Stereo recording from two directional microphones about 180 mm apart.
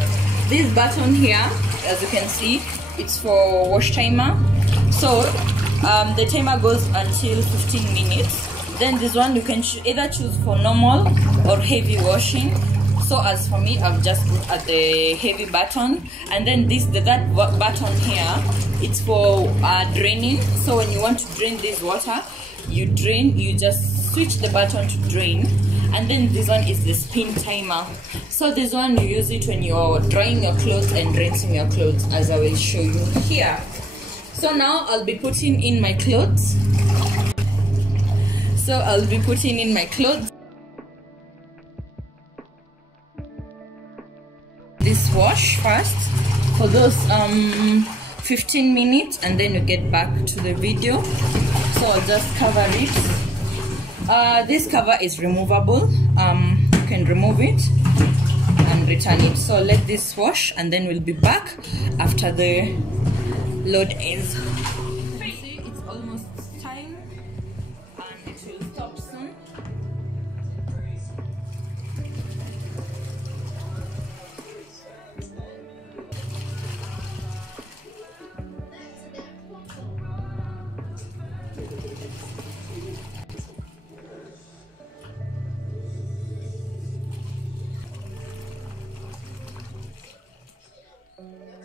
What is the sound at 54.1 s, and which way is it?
Speech, 70° right (ahead or behind).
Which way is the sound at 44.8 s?
70° right (ahead or behind).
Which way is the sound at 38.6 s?
25° right (ahead or behind).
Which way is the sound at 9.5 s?
30° right (ahead or behind).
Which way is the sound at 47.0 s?
70° right (ahead or behind).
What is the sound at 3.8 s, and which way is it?
A woman's voice, 35° right (ahead or behind).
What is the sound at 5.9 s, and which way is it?
A woman's voice, 30° right (ahead or behind).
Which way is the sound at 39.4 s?
45° right (ahead or behind).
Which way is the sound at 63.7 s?
55° right (ahead or behind).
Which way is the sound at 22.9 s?
35° right (ahead or behind).